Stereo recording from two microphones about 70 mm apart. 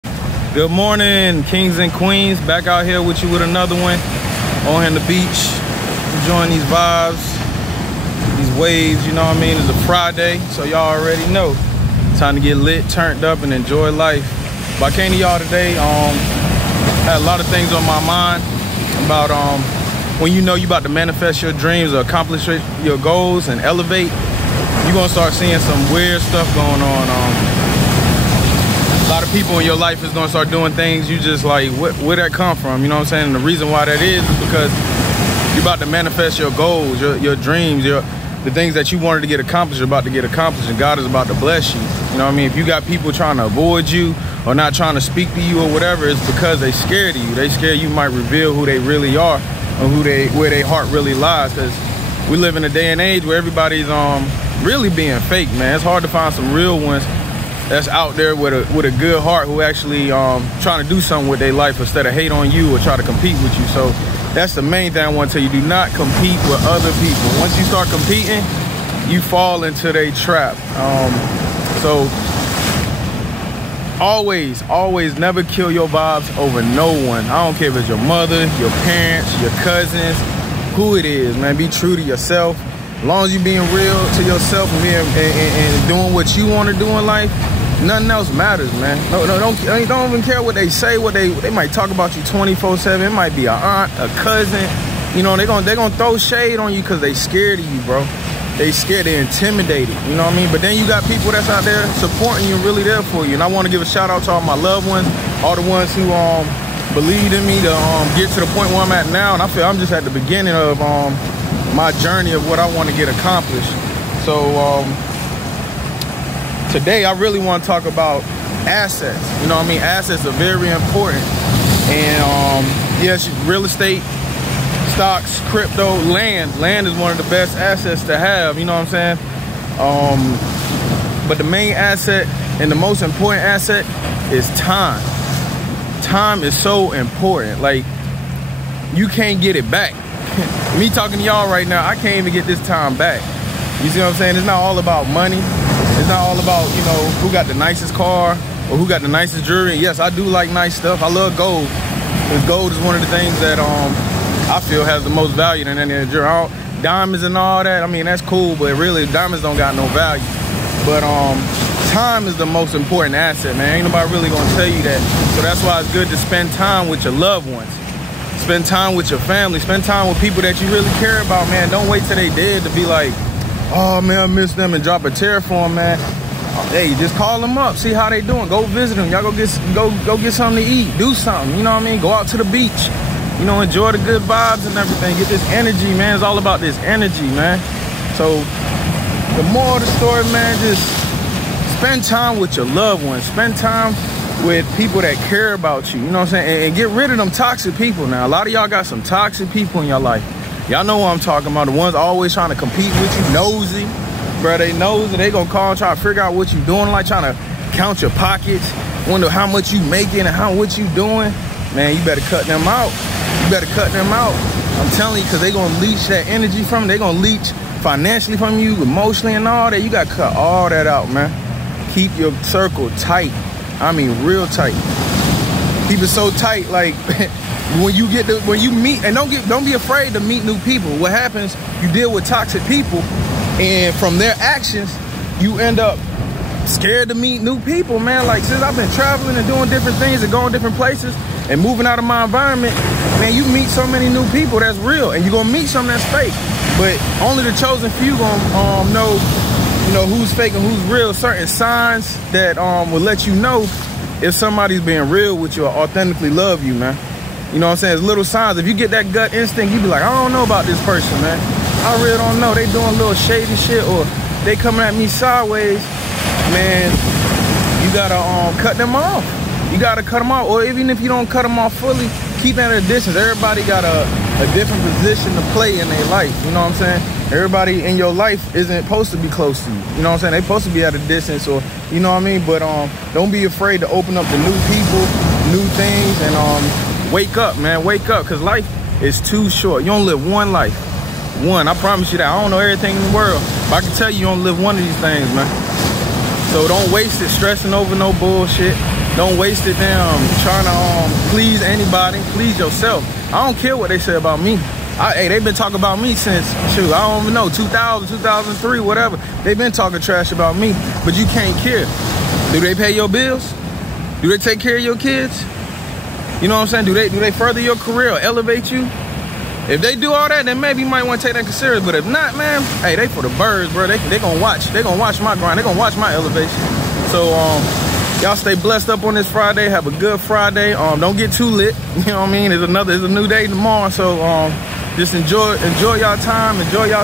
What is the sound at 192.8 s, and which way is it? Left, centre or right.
Speech, right.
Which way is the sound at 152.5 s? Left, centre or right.
Right.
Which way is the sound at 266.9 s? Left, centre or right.
Left.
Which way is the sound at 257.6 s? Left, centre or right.
Right.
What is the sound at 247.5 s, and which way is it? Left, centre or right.
Speech, right.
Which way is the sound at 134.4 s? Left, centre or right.
Right.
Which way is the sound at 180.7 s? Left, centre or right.
Right.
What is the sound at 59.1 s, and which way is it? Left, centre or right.
Speech, right.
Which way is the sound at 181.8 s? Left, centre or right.
Right.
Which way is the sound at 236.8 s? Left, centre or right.
Right.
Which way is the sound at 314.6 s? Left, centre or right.
Centre.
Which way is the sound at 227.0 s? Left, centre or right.
Right.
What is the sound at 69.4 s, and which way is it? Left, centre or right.
Speech, centre.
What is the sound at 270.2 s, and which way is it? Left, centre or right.
Speech, right.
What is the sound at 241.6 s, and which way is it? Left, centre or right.
Speech, right.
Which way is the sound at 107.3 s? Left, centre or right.
Right.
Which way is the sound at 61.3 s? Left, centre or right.
Centre.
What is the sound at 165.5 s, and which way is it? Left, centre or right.
Speech, right.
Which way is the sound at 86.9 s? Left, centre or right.
Right.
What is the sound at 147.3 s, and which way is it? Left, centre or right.
Speech, right.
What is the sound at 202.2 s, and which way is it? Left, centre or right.
Speech, right.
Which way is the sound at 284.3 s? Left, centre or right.
Left.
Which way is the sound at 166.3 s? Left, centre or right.
Centre.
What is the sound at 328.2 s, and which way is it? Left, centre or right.
Speech, right.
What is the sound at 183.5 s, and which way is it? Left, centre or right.
Speech, right.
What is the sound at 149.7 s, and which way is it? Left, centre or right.
Speech, right.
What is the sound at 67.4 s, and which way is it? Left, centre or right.
Speech, right.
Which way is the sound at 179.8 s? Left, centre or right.
Right.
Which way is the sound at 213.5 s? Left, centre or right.
Right.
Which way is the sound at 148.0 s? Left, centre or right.
Right.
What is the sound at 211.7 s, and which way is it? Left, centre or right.
Speech, right.